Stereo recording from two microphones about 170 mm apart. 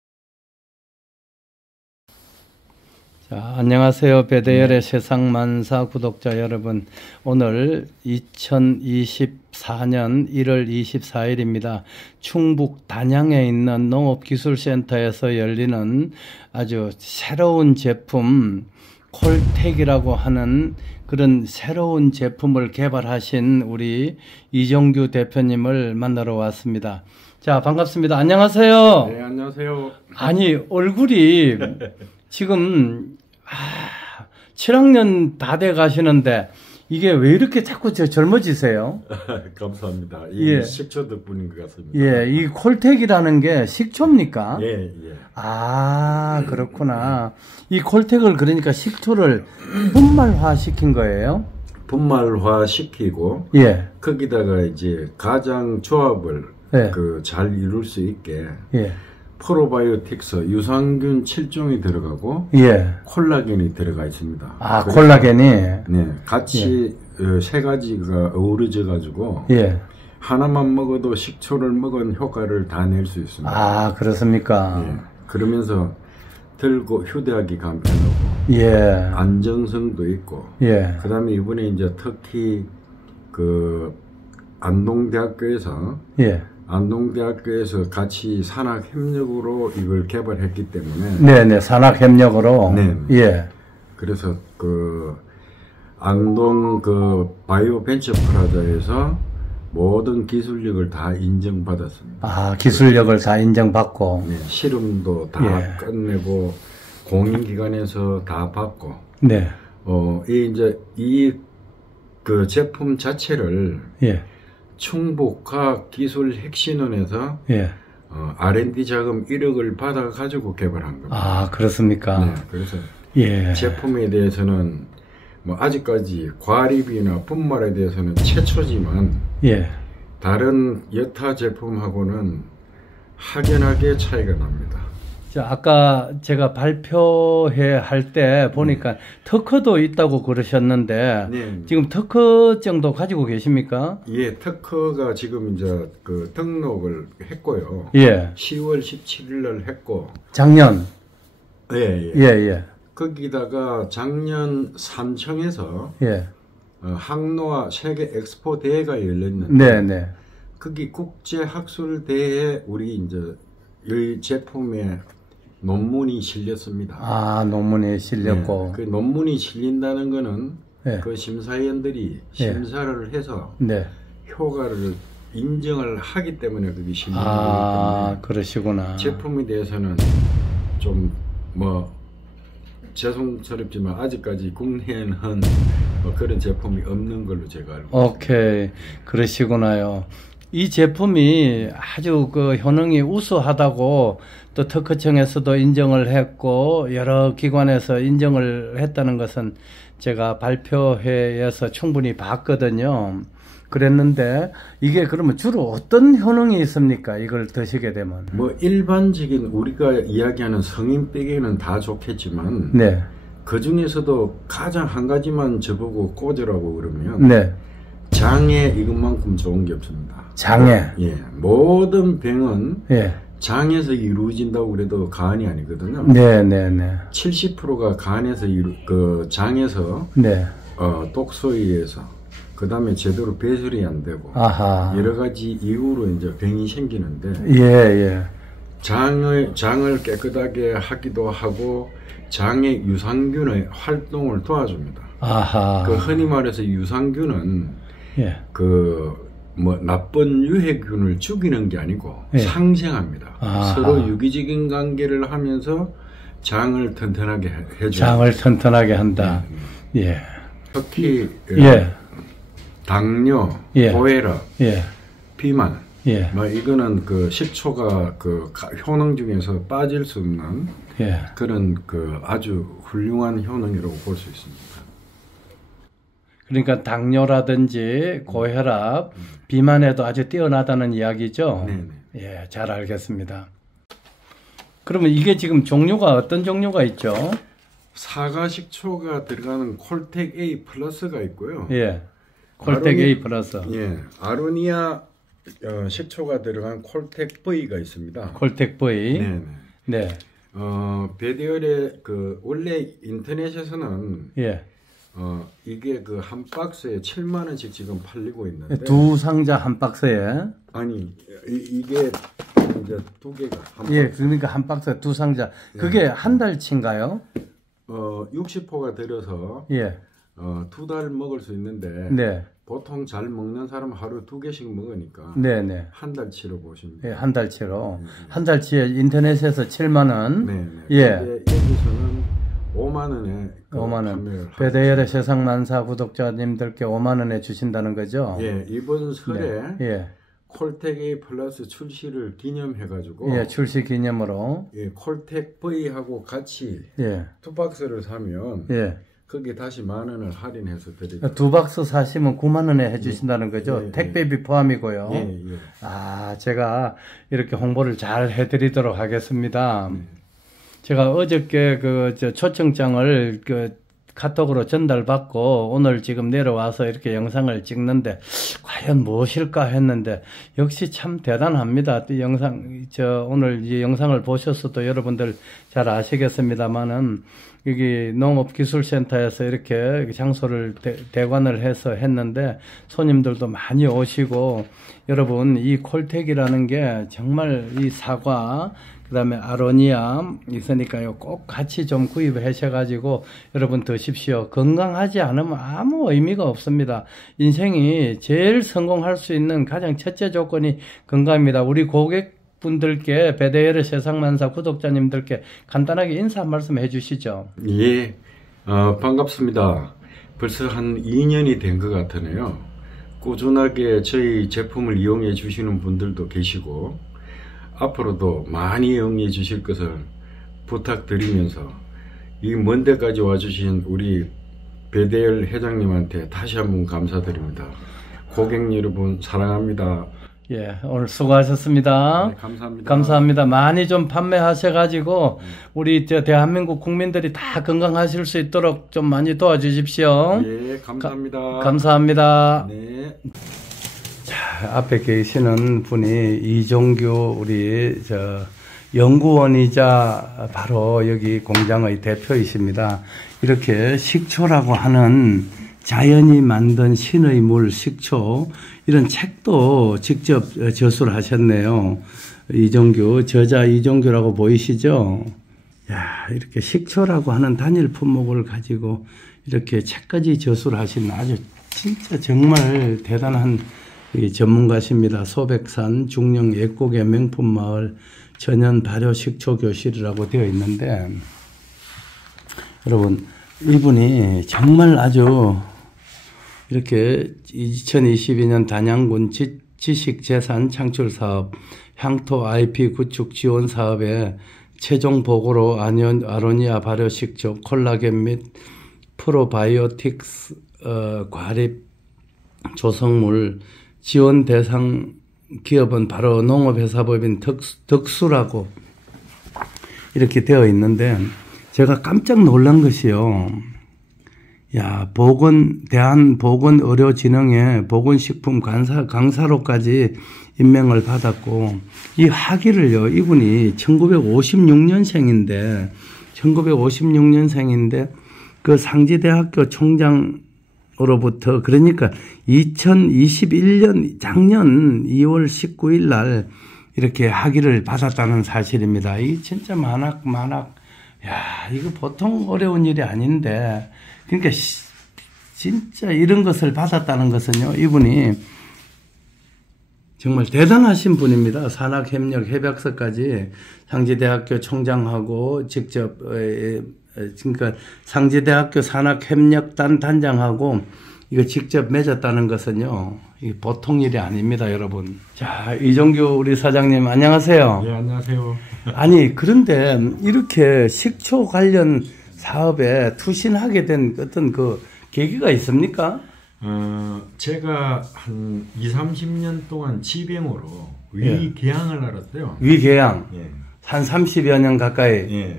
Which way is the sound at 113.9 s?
5° left (ahead or behind).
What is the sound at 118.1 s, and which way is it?
A man's voice, 5° right (ahead or behind).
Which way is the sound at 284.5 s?
5° left (ahead or behind).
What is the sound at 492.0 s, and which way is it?
Speech, 10° left (ahead or behind).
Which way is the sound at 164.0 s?
5° right (ahead or behind).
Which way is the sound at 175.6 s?
5° right (ahead or behind).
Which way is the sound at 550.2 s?
Centre (ahead or behind).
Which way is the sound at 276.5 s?
5° left (ahead or behind).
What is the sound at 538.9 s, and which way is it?
Speech, 5° left (ahead or behind).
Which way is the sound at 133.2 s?
Centre (ahead or behind).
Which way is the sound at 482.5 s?
30° left (ahead or behind).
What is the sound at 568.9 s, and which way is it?
Speech, 15° left (ahead or behind).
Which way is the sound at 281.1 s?
5° left (ahead or behind).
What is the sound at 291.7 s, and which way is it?
A man's voice, 10° left (ahead or behind).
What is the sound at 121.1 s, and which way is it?
Speech, 10° left (ahead or behind).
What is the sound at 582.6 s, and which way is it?
Speech, 15° left (ahead or behind).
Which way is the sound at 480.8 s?
20° left (ahead or behind).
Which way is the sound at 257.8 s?
5° left (ahead or behind).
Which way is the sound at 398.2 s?
10° left (ahead or behind).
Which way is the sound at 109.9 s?
5° right (ahead or behind).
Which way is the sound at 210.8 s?
5° right (ahead or behind).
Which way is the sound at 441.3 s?
10° right (ahead or behind).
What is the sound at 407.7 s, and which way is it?
Speech, 5° right (ahead or behind).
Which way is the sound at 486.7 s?
10° left (ahead or behind).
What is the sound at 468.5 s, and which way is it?
Speech, 10° left (ahead or behind).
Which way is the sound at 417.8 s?
5° right (ahead or behind).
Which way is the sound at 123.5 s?
5° right (ahead or behind).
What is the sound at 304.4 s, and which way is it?
A man's voice, 5° left (ahead or behind).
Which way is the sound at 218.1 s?
5° right (ahead or behind).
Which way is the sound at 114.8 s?
5° right (ahead or behind).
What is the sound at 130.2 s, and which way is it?
A man's voice, 5° right (ahead or behind).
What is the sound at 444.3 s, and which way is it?
Speech, 10° left (ahead or behind).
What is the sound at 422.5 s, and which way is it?
A man's voice, 5° right (ahead or behind).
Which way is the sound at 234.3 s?
20° right (ahead or behind).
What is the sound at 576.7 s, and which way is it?
Speech, 10° right (ahead or behind).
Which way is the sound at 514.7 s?
15° left (ahead or behind).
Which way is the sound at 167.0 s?
20° right (ahead or behind).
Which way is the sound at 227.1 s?
5° right (ahead or behind).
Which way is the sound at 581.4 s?
10° right (ahead or behind).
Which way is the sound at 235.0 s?
5° right (ahead or behind).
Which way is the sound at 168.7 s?
5° right (ahead or behind).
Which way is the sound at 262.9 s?
5° right (ahead or behind).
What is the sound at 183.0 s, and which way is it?
Speech, 5° right (ahead or behind).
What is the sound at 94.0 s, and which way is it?
Speech, 10° right (ahead or behind).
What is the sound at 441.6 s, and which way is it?
A man's voice, 10° left (ahead or behind).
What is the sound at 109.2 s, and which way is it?
Speech, 10° left (ahead or behind).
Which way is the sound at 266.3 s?
5° right (ahead or behind).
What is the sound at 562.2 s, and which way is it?
Speech, 5° right (ahead or behind).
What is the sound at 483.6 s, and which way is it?
Speech, 30° left (ahead or behind).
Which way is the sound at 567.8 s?
10° right (ahead or behind).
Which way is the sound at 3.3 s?
Centre (ahead or behind).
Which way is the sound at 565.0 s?
10° left (ahead or behind).